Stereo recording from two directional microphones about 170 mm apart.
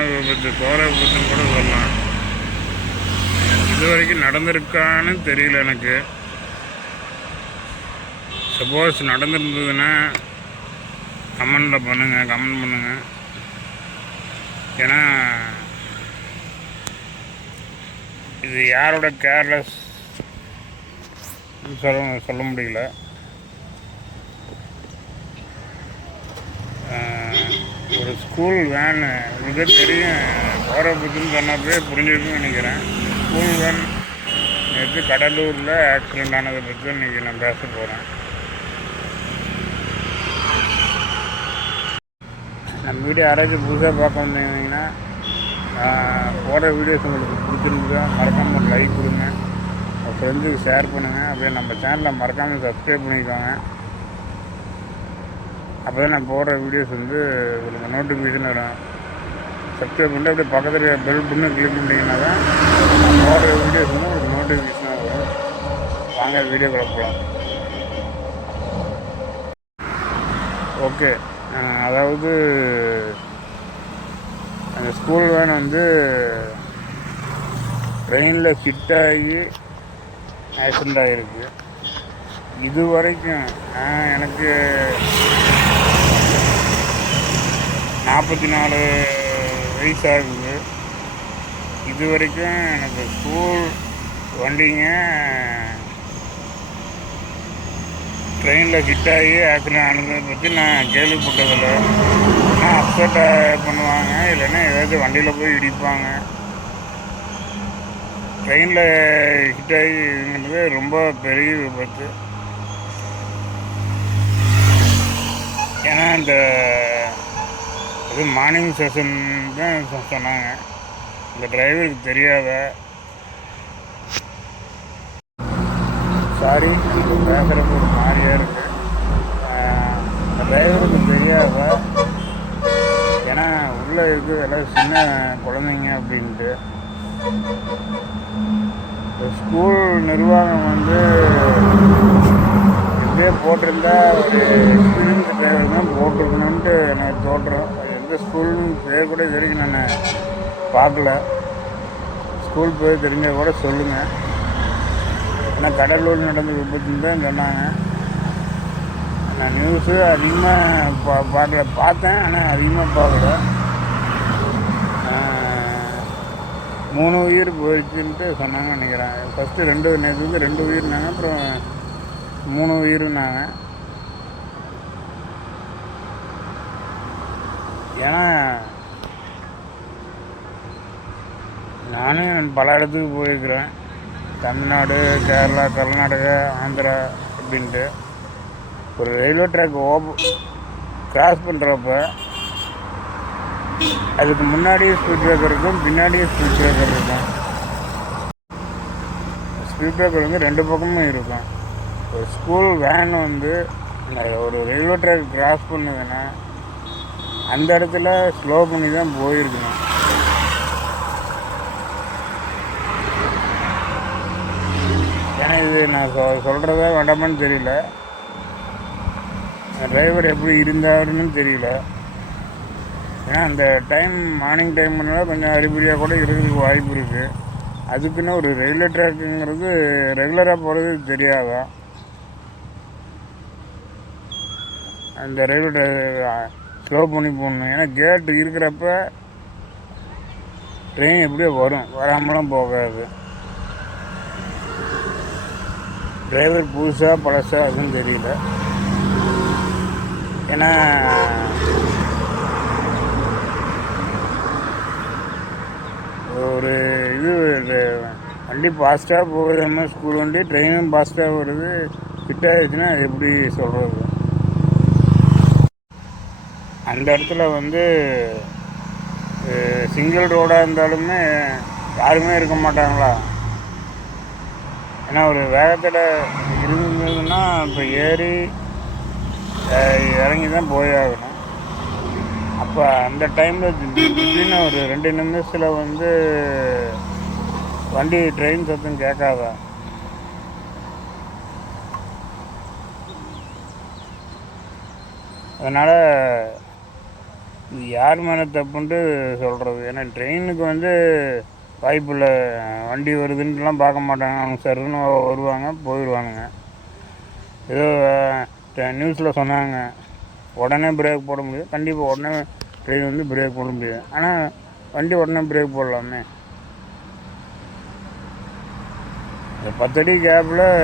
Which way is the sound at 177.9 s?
25° left (ahead or behind).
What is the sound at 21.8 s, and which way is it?
Speech, 20° left (ahead or behind).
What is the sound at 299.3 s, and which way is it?
Speech, 30° left (ahead or behind).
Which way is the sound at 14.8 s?
10° left (ahead or behind).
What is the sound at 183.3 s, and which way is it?
Speech, 25° left (ahead or behind).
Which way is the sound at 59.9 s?
25° left (ahead or behind).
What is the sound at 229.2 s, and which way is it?
Speech, 25° left (ahead or behind).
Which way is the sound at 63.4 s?
25° left (ahead or behind).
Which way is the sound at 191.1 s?
20° left (ahead or behind).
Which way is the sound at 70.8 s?
25° left (ahead or behind).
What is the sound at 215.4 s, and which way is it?
Speech, 25° left (ahead or behind).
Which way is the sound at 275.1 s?
20° left (ahead or behind).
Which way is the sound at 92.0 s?
15° left (ahead or behind).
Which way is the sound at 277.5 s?
15° left (ahead or behind).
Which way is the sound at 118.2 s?
15° left (ahead or behind).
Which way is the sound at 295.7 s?
50° left (ahead or behind).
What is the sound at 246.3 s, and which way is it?
Speech, 20° left (ahead or behind).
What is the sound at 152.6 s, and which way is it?
A man's voice, 25° left (ahead or behind).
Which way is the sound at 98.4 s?
15° left (ahead or behind).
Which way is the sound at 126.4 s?
25° left (ahead or behind).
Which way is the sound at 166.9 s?
25° left (ahead or behind).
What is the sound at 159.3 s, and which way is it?
A man's voice, 25° left (ahead or behind).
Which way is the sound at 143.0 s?
25° left (ahead or behind).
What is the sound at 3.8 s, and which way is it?
Speech, 10° left (ahead or behind).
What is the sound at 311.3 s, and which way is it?
Speech, 30° left (ahead or behind).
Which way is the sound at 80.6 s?
30° left (ahead or behind).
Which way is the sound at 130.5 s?
25° left (ahead or behind).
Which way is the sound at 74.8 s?
25° left (ahead or behind).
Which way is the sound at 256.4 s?
20° left (ahead or behind).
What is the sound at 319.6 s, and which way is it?
Speech, 20° left (ahead or behind).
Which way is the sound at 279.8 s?
20° left (ahead or behind).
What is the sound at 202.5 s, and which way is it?
Speech, 25° left (ahead or behind).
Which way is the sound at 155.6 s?
25° left (ahead or behind).